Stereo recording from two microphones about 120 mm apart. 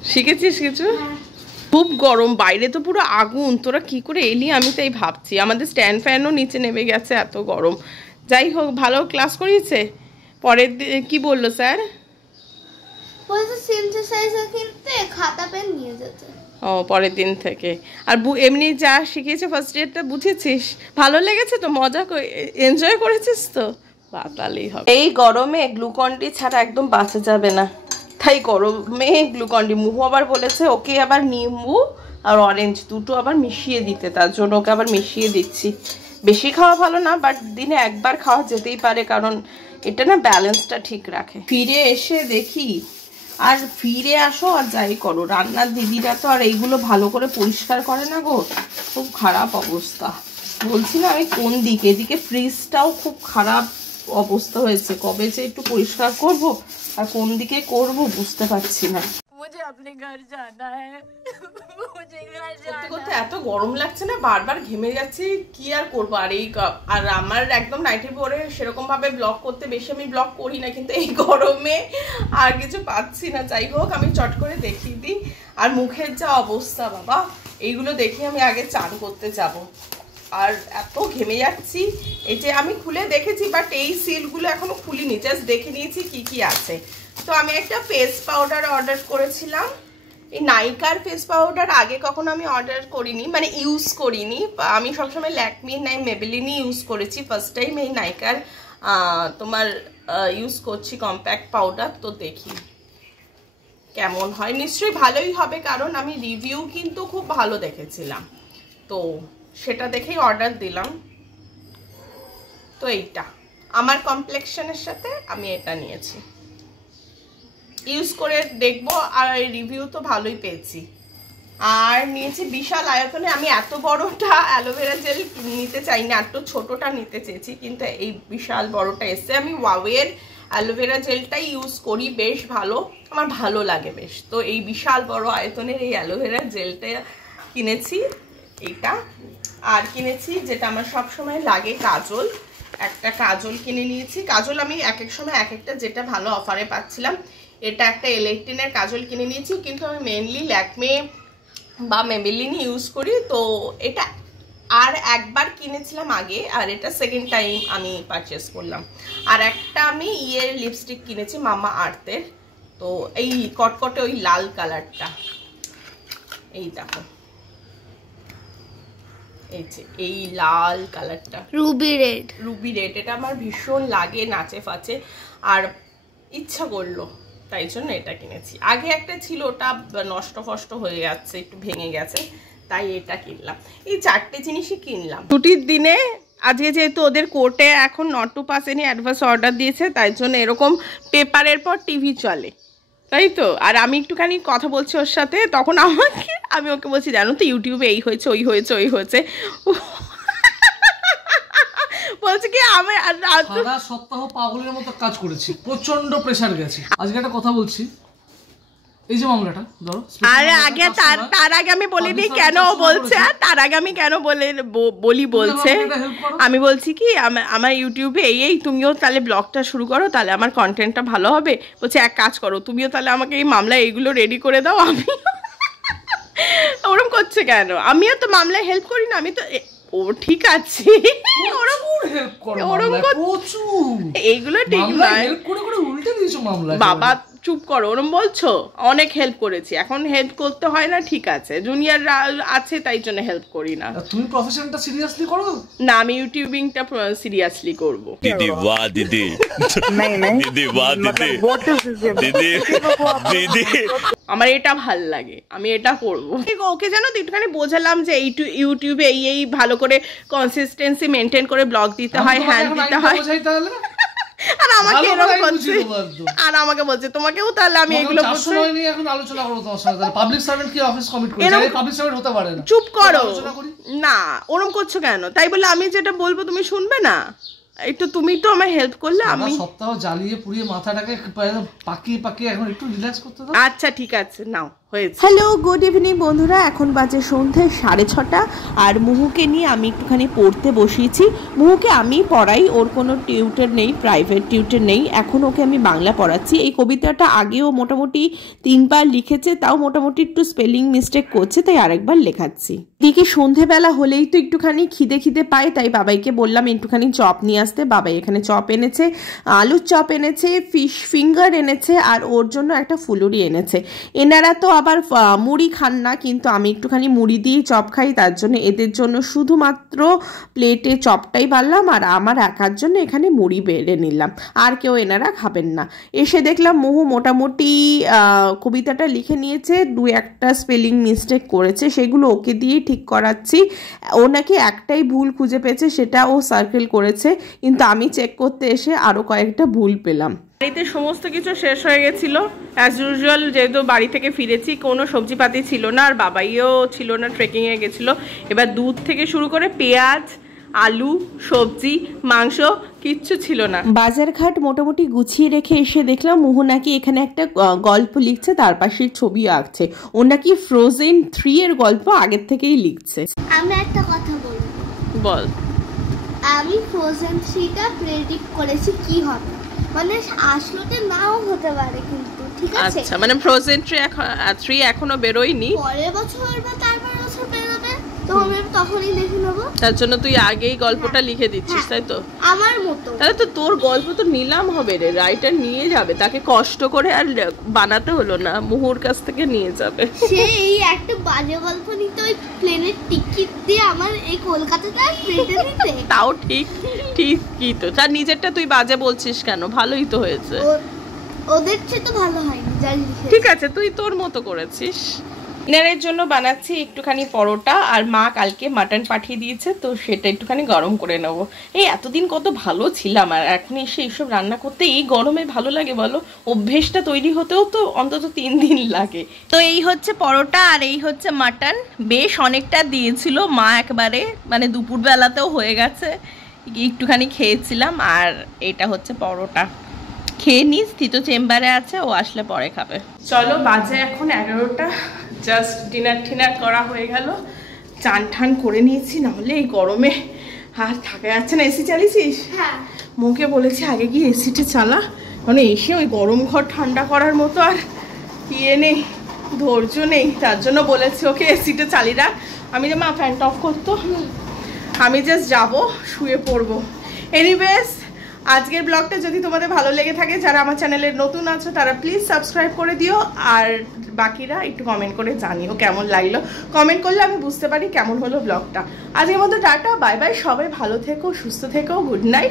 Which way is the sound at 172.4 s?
20° right (ahead or behind).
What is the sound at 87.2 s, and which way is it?
A woman's voice, 5° left (ahead or behind).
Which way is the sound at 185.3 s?
30° right (ahead or behind).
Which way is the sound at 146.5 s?
5° right (ahead or behind).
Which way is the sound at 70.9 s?
Centre (ahead or behind).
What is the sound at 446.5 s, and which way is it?
A woman's voice, 10° right (ahead or behind).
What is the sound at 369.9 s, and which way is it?
A woman's voice, 45° right (ahead or behind).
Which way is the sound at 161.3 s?
20° right (ahead or behind).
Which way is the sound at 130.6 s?
Centre (ahead or behind).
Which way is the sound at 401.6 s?
45° right (ahead or behind).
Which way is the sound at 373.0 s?
10° left (ahead or behind).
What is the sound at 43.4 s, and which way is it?
Speech, 25° left (ahead or behind).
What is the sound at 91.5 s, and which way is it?
A woman's voice, 10° right (ahead or behind).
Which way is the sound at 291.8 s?
50° left (ahead or behind).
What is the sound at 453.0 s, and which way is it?
A woman's voice, centre (ahead or behind).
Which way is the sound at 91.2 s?
25° right (ahead or behind).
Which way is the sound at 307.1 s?
45° left (ahead or behind).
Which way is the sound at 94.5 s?
Centre (ahead or behind).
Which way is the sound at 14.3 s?
10° right (ahead or behind).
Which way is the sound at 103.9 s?
Centre (ahead or behind).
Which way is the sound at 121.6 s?
Centre (ahead or behind).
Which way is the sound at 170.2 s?
5° right (ahead or behind).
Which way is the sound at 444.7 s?
35° right (ahead or behind).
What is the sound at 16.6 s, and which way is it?
A woman's voice, 10° right (ahead or behind).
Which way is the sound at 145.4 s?
25° right (ahead or behind).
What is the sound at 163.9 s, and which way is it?
A woman's voice, centre (ahead or behind).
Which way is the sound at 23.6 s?
15° right (ahead or behind).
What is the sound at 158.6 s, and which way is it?
A woman's voice, 10° right (ahead or behind).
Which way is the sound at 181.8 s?
10° right (ahead or behind).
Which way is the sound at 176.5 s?
10° right (ahead or behind).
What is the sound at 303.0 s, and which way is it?
A woman's voice, 45° left (ahead or behind).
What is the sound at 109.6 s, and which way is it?
A woman's voice, 10° left (ahead or behind).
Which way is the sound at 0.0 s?
10° right (ahead or behind).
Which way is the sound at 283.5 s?
15° right (ahead or behind).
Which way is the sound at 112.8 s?
5° left (ahead or behind).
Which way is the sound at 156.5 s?
5° left (ahead or behind).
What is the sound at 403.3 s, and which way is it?
A woman's voice, 10° left (ahead or behind).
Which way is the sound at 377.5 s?
40° right (ahead or behind).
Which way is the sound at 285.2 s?
35° left (ahead or behind).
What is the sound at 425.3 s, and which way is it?
A woman's voice, 15° right (ahead or behind).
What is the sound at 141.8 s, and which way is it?
Speech, 15° right (ahead or behind).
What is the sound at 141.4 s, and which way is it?
A woman's voice, 10° right (ahead or behind).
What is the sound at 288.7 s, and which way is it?
Speech, 90° left.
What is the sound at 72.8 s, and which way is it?
A woman's voice, 5° right (ahead or behind).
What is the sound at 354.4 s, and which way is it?
Speech, 40° left (ahead or behind).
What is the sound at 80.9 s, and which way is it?
A woman's voice, centre (ahead or behind).